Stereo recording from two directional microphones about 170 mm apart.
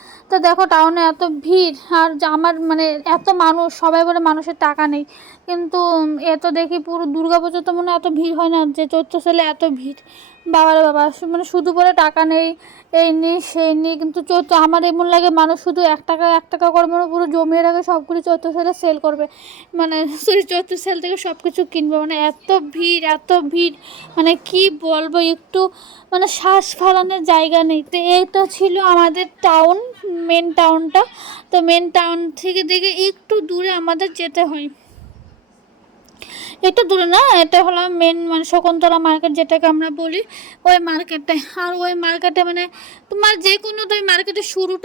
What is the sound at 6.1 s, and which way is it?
Speech, 20° right (ahead or behind).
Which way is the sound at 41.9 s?
50° right (ahead or behind).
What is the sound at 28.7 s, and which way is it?
Speech, 45° right (ahead or behind).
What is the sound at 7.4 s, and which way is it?
A woman's voice, 30° right (ahead or behind).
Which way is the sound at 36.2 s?
40° right (ahead or behind).